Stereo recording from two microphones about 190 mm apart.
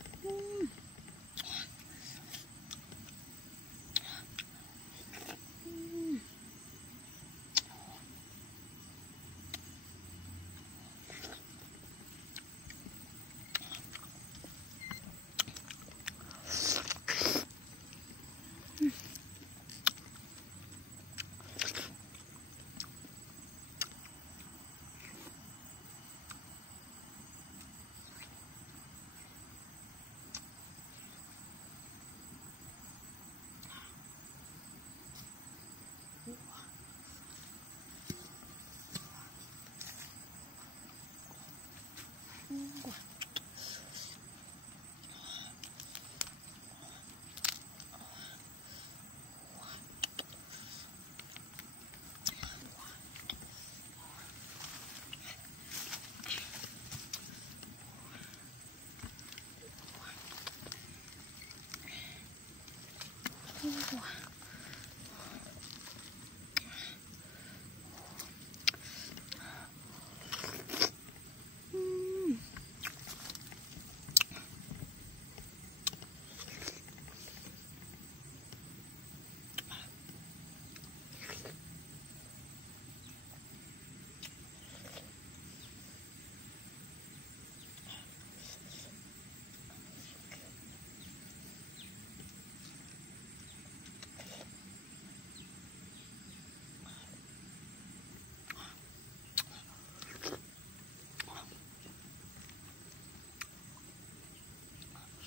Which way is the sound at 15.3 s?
5° right (ahead or behind).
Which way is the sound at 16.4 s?
15° right (ahead or behind).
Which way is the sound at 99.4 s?
10° right (ahead or behind).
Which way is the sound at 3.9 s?
5° right (ahead or behind).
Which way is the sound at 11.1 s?
10° right (ahead or behind).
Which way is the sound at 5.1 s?
5° right (ahead or behind).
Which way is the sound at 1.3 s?
5° right (ahead or behind).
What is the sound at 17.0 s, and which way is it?
Biting, 5° right (ahead or behind).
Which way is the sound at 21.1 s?
5° right (ahead or behind).